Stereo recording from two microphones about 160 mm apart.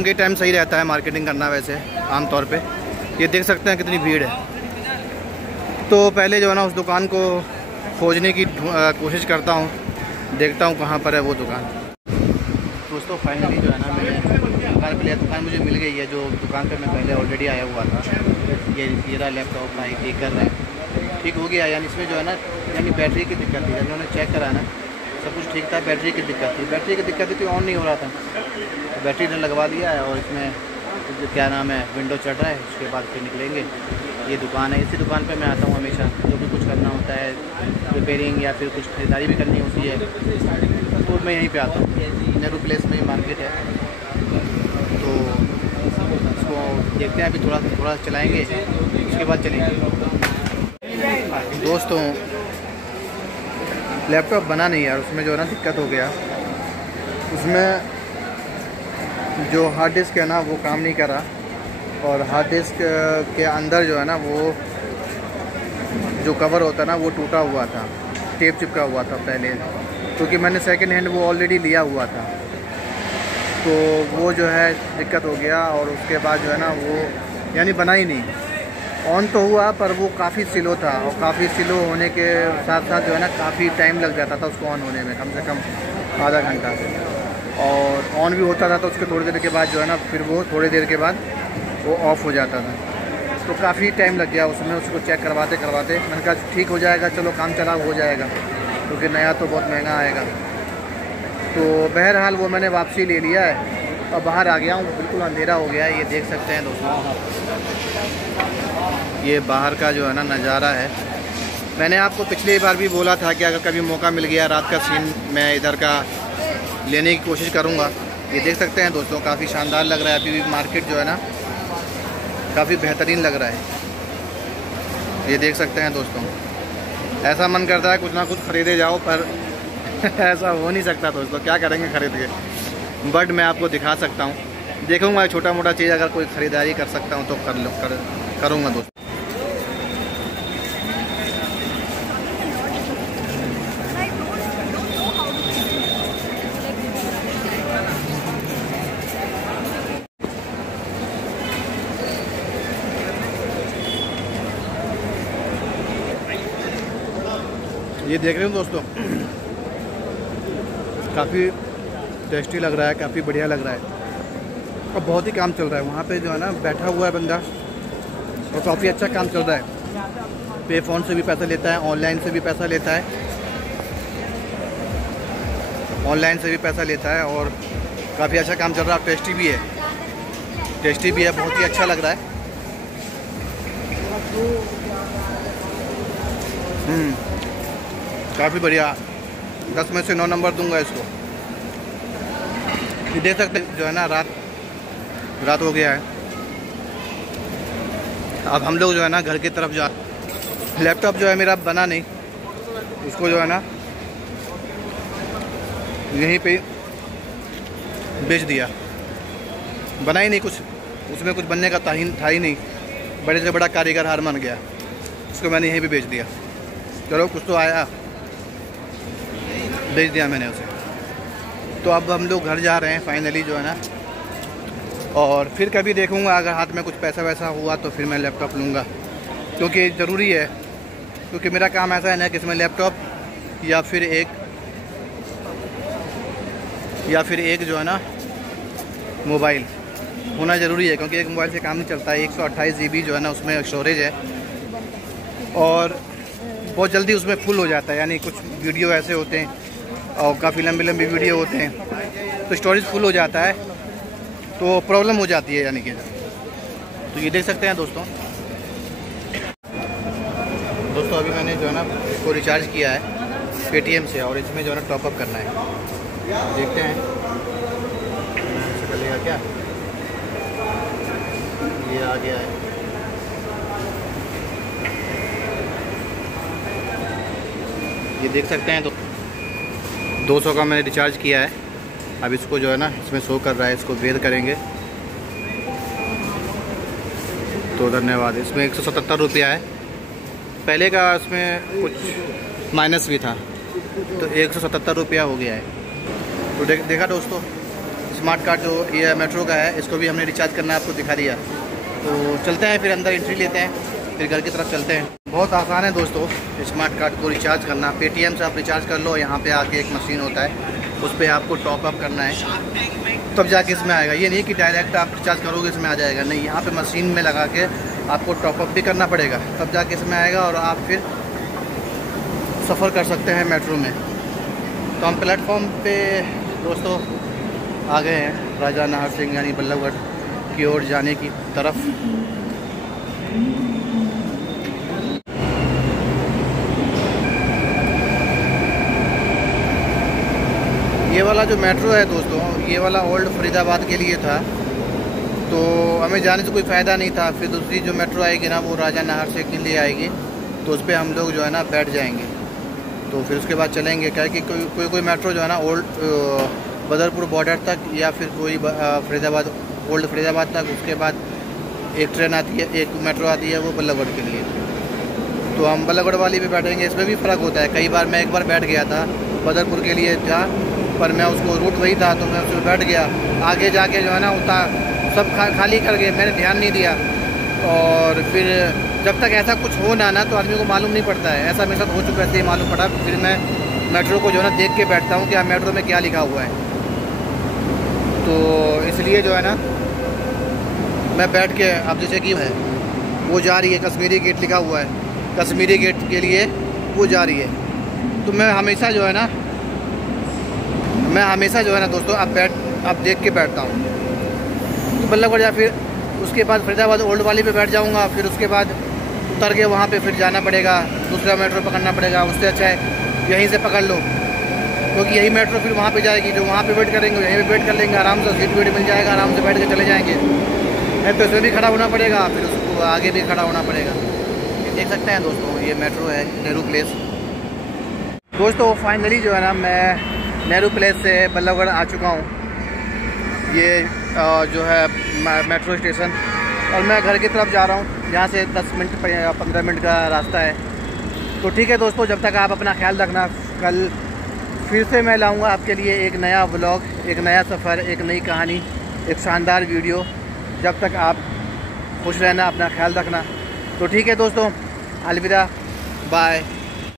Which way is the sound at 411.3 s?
5° left (ahead or behind).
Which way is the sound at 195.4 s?
5° left (ahead or behind).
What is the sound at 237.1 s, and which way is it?
Speech, centre (ahead or behind).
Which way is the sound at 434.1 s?
25° left (ahead or behind).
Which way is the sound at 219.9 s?
Centre (ahead or behind).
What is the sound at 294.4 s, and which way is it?
Speech, 10° left (ahead or behind).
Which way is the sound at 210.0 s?
Centre (ahead or behind).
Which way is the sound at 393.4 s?
20° right (ahead or behind).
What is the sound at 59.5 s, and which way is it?
Speech, 15° left (ahead or behind).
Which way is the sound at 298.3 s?
5° left (ahead or behind).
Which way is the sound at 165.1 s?
10° left (ahead or behind).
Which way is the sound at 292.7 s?
40° left (ahead or behind).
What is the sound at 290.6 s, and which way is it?
Speech, 10° left (ahead or behind).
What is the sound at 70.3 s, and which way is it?
Speech, 10° left (ahead or behind).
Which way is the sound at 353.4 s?
5° left (ahead or behind).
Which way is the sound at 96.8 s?
5° left (ahead or behind).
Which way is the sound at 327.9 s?
Centre (ahead or behind).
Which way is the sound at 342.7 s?
5° left (ahead or behind).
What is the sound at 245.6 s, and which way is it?
A man's voice, 15° left (ahead or behind).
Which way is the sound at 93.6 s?
5° left (ahead or behind).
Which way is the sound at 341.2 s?
Centre (ahead or behind).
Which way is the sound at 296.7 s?
Centre (ahead or behind).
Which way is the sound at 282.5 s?
25° left (ahead or behind).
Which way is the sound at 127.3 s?
5° left (ahead or behind).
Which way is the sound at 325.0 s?
Centre (ahead or behind).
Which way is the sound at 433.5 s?
25° left (ahead or behind).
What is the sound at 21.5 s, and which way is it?
Speech, centre (ahead or behind).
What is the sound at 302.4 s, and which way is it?
Speech, centre (ahead or behind).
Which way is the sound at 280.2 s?
10° left (ahead or behind).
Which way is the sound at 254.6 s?
10° left (ahead or behind).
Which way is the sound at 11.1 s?
15° left (ahead or behind).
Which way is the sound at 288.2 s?
10° left (ahead or behind).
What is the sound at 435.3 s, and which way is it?
Speech, 10° left (ahead or behind).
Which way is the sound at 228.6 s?
5° left (ahead or behind).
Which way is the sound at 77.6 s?
20° left (ahead or behind).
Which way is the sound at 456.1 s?
5° right (ahead or behind).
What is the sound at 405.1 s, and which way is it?
Speech, 5° left (ahead or behind).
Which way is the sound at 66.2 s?
5° left (ahead or behind).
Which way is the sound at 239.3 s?
10° left (ahead or behind).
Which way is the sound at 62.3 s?
15° left (ahead or behind).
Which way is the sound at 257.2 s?
Centre (ahead or behind).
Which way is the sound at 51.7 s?
5° left (ahead or behind).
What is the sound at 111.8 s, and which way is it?
Speech, 5° left (ahead or behind).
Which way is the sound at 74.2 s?
10° left (ahead or behind).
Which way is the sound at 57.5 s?
20° left (ahead or behind).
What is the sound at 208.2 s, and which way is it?
Speech, centre (ahead or behind).